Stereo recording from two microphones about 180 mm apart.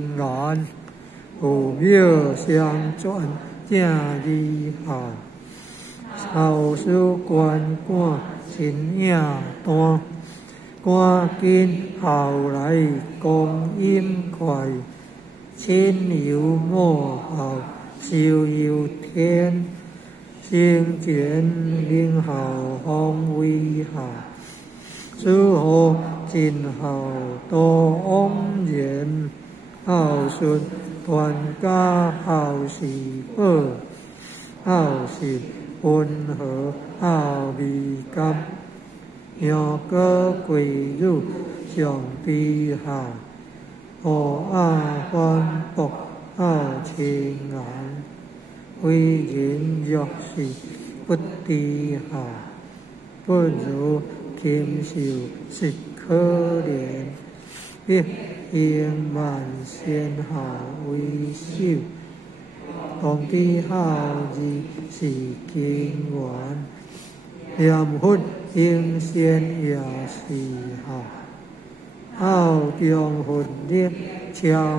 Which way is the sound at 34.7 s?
10° left (ahead or behind).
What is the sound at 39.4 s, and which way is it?
A woman's voice, 10° left (ahead or behind).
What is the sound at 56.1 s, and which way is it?
Mantra, 15° left (ahead or behind).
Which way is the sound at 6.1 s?
10° left (ahead or behind).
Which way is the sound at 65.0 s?
25° left (ahead or behind).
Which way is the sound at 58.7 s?
15° left (ahead or behind).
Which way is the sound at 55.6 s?
20° left (ahead or behind).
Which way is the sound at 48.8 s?
15° left (ahead or behind).